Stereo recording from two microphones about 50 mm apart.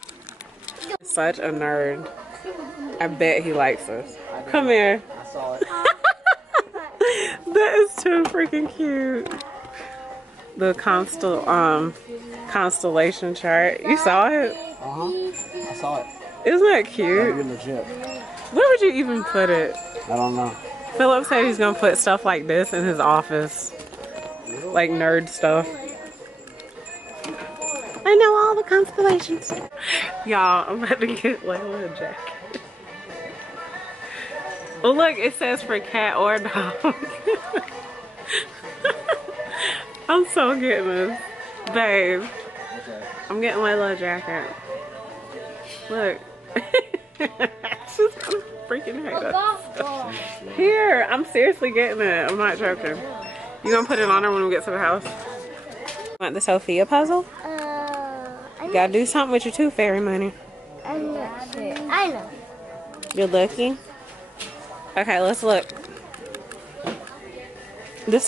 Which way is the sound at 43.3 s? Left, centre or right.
Centre.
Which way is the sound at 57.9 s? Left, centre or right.
Right.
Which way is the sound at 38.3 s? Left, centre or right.
Centre.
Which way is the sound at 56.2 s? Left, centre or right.
Centre.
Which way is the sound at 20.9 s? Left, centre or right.
Centre.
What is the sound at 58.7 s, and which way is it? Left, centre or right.
Speech, centre.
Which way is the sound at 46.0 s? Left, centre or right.
Right.